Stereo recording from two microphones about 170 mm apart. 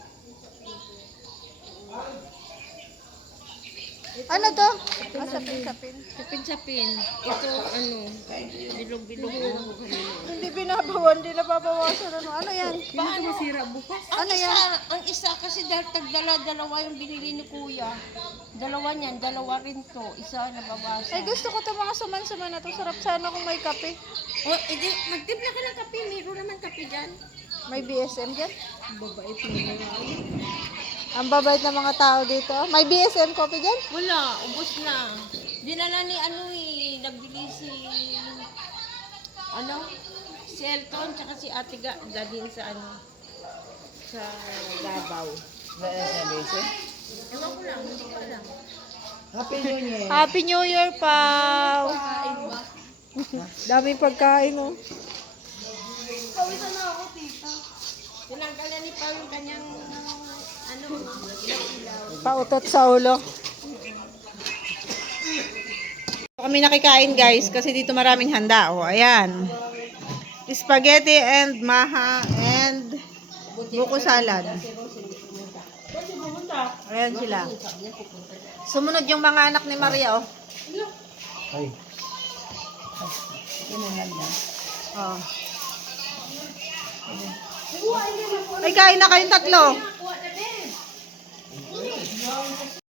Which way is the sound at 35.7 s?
45° left (ahead or behind).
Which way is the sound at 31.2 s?
35° left (ahead or behind).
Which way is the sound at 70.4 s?
10° right (ahead or behind).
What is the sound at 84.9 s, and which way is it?
Speech, 15° right (ahead or behind).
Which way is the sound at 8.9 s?
55° left (ahead or behind).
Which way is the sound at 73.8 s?
15° right (ahead or behind).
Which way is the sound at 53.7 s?
65° left (ahead or behind).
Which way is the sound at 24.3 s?
70° left (ahead or behind).